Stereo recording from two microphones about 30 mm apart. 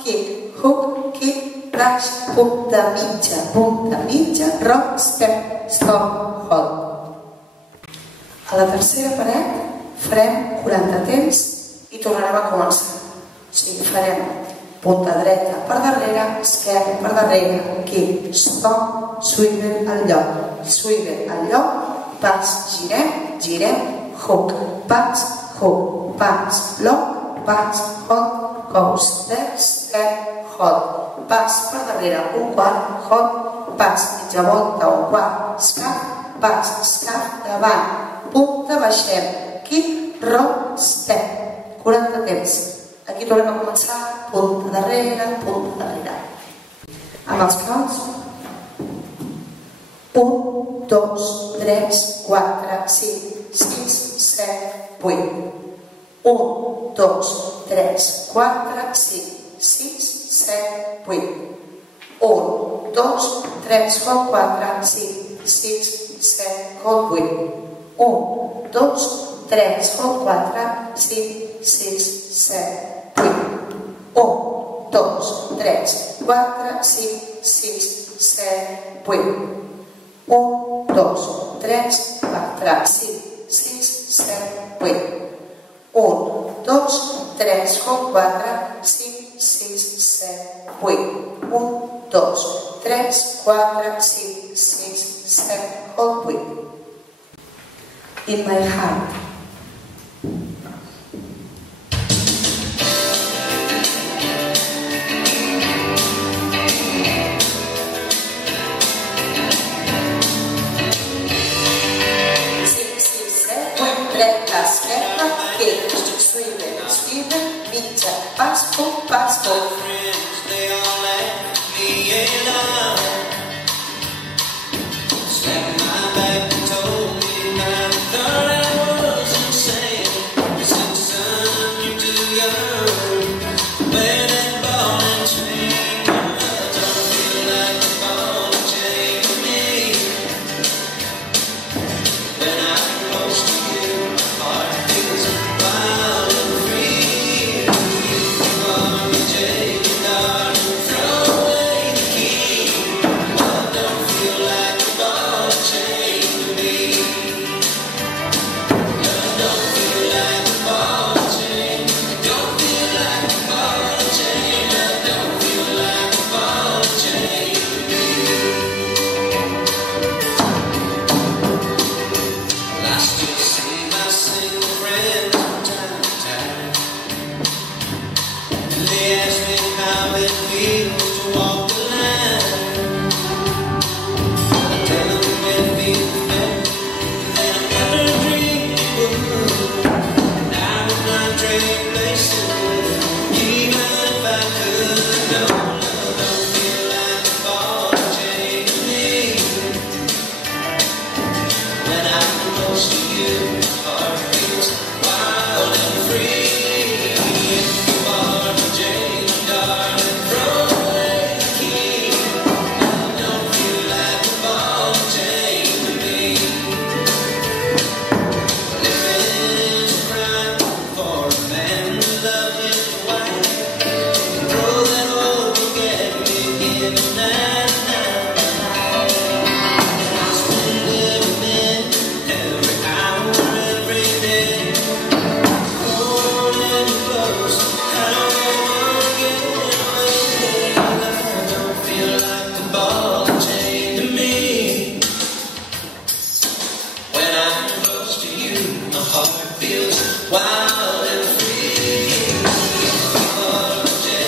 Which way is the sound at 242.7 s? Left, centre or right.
Centre.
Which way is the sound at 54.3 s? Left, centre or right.
Centre.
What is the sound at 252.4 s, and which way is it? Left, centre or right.
Music, centre.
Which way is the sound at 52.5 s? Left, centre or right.
Centre.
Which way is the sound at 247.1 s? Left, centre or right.
Centre.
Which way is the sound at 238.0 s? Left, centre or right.
Centre.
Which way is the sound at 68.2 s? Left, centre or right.
Centre.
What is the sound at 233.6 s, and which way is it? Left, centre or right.
Music, centre.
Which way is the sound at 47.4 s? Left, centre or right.
Centre.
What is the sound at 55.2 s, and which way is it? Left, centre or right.
Speech, centre.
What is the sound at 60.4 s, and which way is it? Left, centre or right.
Speech, centre.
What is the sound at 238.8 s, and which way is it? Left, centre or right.
Music, centre.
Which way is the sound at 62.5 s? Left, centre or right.
Centre.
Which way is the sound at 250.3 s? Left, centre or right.
Centre.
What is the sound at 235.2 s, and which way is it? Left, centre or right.
Music, centre.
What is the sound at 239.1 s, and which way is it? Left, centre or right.
Music, centre.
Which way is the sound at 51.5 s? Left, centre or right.
Centre.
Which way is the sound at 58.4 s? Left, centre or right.
Centre.